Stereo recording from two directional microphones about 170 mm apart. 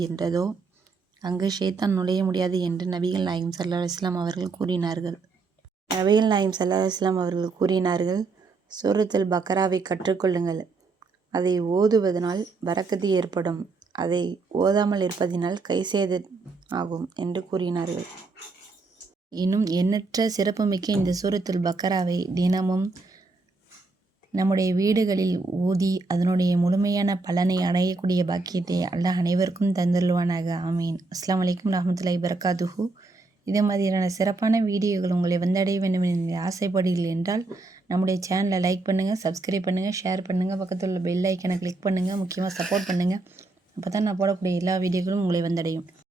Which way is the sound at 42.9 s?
20° right (ahead or behind).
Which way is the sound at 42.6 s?
Centre (ahead or behind).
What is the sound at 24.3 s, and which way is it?
Speech, 20° right (ahead or behind).